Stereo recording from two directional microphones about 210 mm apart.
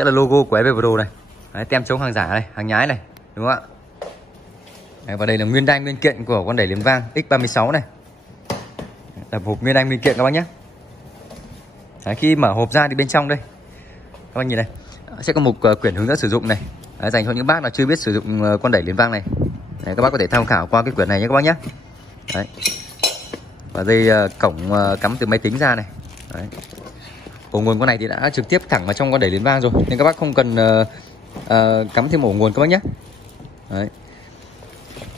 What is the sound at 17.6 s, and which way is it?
Speech, 15° left (ahead or behind).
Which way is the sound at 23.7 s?
15° left (ahead or behind).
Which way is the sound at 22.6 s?
50° left (ahead or behind).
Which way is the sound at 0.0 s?
15° left (ahead or behind).